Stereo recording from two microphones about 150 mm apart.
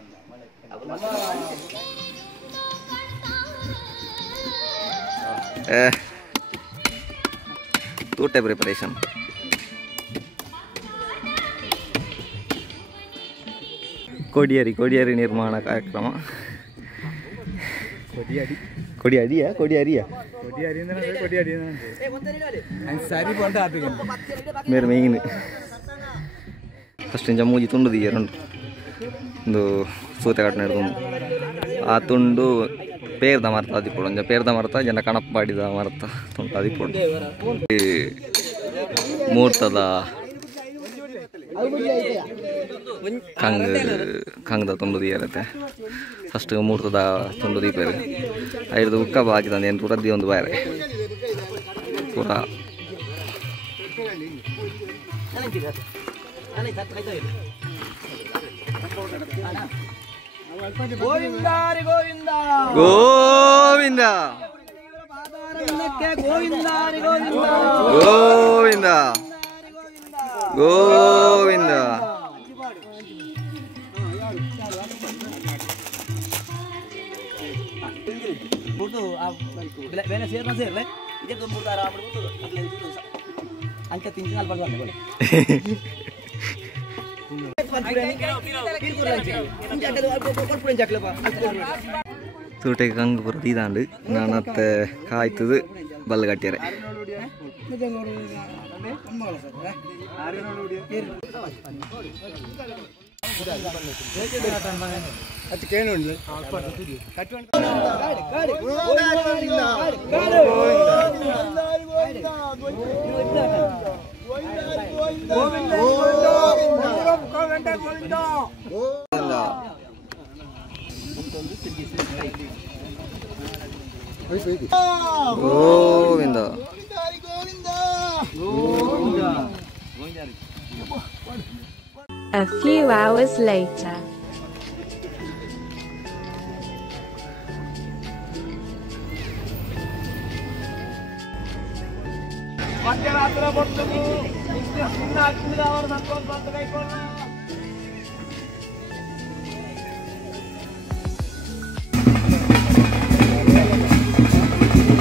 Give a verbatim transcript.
Eh, good preparation. Kodiyari, Kodiyari Nirmana Karyakrama. Kodiyari, Kodiyari ya, Kodiyari ya. Kodiyari na, Kodiyari na. And sari ponta api kan. Mere main. First jamu jitundu diya ron. Do sote katna rum. Atundu per da marta di podon. Ja per da marta jana kanap padi da marta. Tunta di podon. Morta da. Kang kang da tundu diya rete. First morta da tundu di per. Air da ukka baagi da nen pura di ondu bare. Pura. Govindari Govinda. Govinda. Govindari Govinda. Govinda. Govinda. Butuh, bila bila share na share le. Ije tuh butuh arah butuh. Agak itu angkat tinggal pas banget boleh. Turte kang berarti dandu, nanat kah itu tuh bal gatir. Govinda. A few hours later.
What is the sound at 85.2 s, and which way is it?
Speech, 5° left (ahead or behind).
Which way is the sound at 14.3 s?
10° left (ahead or behind).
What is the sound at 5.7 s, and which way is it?
Speech, 10° left (ahead or behind).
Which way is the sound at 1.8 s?
55° left (ahead or behind).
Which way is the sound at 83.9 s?
50° left (ahead or behind).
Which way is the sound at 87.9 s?
60° left (ahead or behind).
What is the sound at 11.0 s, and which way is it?
Children playing, 65° left (ahead or behind).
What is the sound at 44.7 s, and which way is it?
Speech, 15° left (ahead or behind).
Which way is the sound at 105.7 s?
55° left (ahead or behind).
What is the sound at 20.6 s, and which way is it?
Speech, 65° right (ahead or behind).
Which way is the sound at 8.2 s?
5° left (ahead or behind).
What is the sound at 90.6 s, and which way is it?
Speech, 90° left.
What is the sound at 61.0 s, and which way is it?
Speech, 50° left (ahead or behind).